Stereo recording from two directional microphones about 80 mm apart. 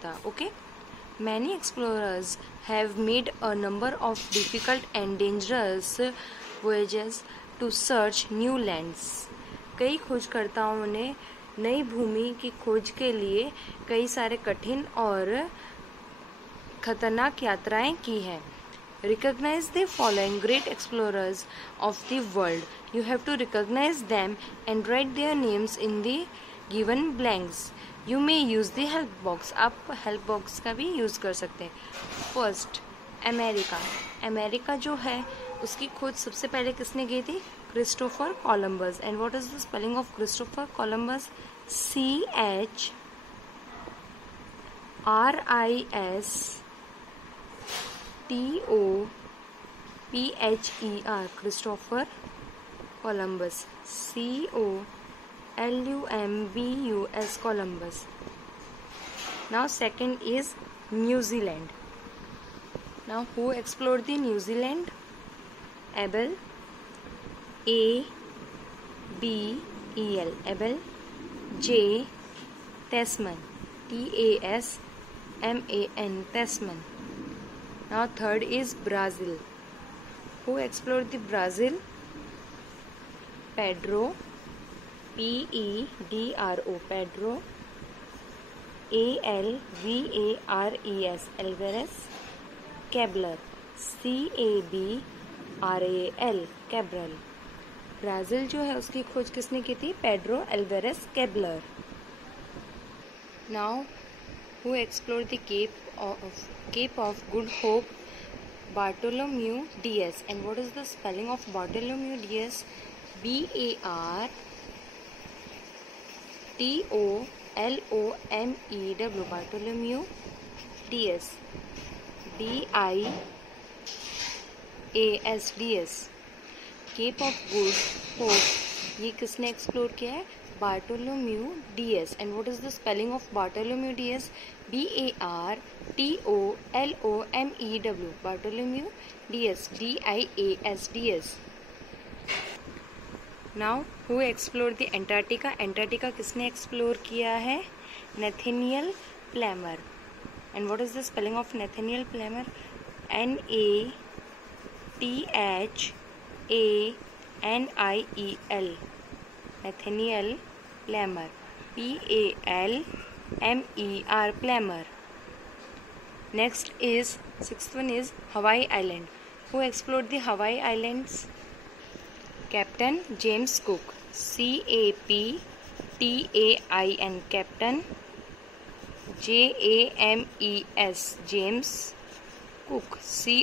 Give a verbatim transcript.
शकता. Okay. Many explorers have made a number of difficult and dangerous voyages to search new lands. कई खोजकर्ताओं ने नई भूमि की खोज के लिए कई सारे कठिन और खतरनाक यात्राएं की हैं. Recognize the following great explorers of the world. You have to recognize them and write their names in the given blanks. You may use the help box. आप help box का भी यूज़ कर सकते हैं. First, America. अमेरिका जो है उसकी खोज सबसे पहले किसने की थी? Christopher Columbus. And what is the spelling of Christopher Columbus? C H R I S T O P H E R. Christopher Columbus. C O L U M B U S Columbus. Now second is New Zealand. Now who explored the New Zealand? Abel. A B E L. Abel. J Tasman. T A S M A N. Tasman. Now third is Brazil. Who explored the Brazil? Pedro. P E D R O. Pedro. A L V A R E S. Alvarez. Cabral. C A B R A L. Cabral. Brazil जो है उसकी खोज किसने की थी? Pedro Alvares कैबलर. Now who explored the cap of cap of good hope? बार्टोलोम्यू Diaz. And what is the spelling of बार्टोलोम्यू Diaz? B A R T O L O M E W. Bartholomew Diaz. D I A S Diaz. Cape of Good Hope ये किसने explore किया है? Bartholomew Diaz. And what is the spelling of Bartholomew Diaz? B A R T O L O M E W. Bartholomew Diaz. D I A S Diaz. Now who explored the Antarctica? Antarctica किसने explore किया है? Nathaniel Plamer. And what is the spelling of Nathaniel Plamer? N A T H A N I E L. Nathaniel Plamer. P A L M E R. Plamer. Next is sixth one is Hawaii Island. Who explored the Hawaii Islands? Captain James Cook. C A P T A I N. Captain. J A M E S. James Cook. C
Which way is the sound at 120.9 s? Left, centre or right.
Left.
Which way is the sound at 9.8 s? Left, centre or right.
Centre.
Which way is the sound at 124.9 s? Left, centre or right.
Left.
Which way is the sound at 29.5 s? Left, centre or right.
Centre.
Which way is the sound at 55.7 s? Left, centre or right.
Centre.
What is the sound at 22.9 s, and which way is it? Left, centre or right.
A woman's voice, centre.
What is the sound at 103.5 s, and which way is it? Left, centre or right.
Speech, centre.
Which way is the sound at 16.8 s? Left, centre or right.
Centre.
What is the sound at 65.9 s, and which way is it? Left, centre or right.
A woman's voice, centre.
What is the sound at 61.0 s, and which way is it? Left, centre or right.
A woman's voice, centre.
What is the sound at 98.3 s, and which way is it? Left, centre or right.
Speech, left.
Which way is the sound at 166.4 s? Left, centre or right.
Centre.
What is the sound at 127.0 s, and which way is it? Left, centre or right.
A woman's voice, left.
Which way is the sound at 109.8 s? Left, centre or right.
Centre.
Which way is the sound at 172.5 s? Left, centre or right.
Left.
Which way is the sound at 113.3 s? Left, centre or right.
Left.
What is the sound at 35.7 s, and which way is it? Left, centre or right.
A woman's voice, centre.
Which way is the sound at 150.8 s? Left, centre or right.
Centre.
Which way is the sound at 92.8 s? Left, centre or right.
Left.